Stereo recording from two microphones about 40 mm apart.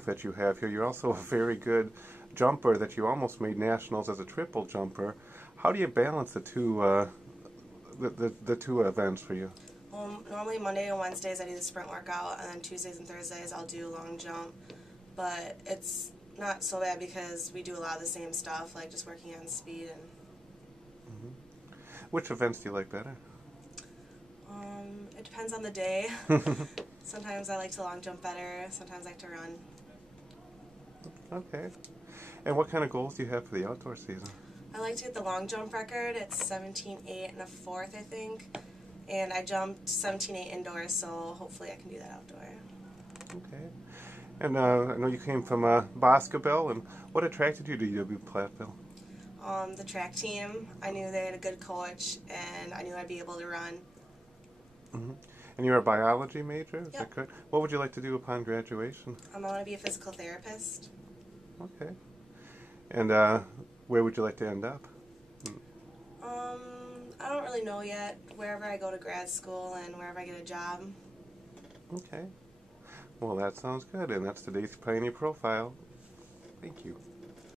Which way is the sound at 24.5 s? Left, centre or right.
Centre.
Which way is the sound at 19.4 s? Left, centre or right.
Centre.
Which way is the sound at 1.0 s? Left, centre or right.
Right.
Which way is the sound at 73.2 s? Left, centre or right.
Right.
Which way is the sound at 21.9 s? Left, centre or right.
Right.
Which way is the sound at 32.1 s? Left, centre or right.
Right.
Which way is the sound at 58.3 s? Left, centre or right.
Right.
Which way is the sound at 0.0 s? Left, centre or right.
Right.